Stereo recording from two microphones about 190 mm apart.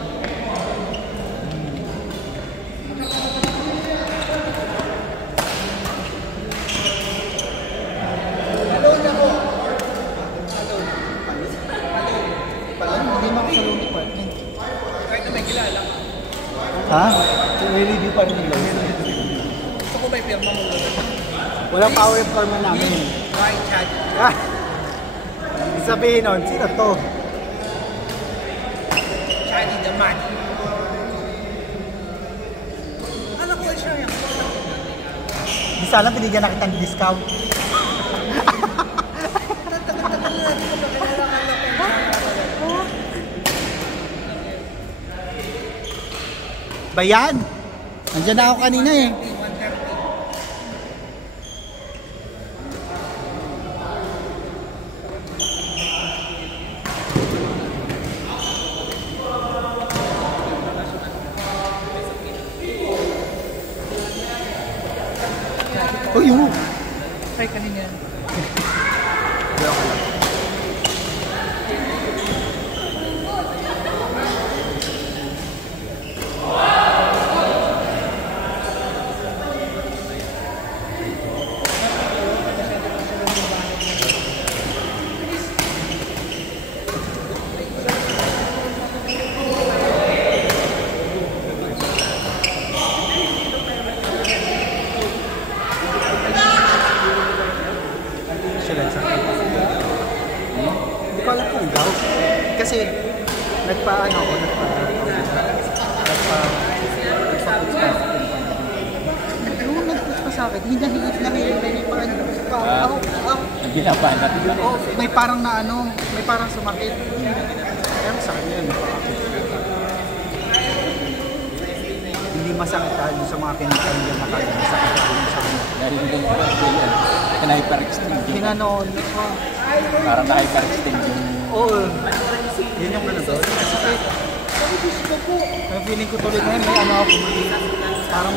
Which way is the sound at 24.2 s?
10° left (ahead or behind).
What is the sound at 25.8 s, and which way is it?
Speech, 5° left (ahead or behind).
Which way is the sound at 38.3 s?
5° left (ahead or behind).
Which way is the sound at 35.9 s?
15° left (ahead or behind).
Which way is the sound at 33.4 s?
60° left (ahead or behind).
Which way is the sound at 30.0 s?
60° left (ahead or behind).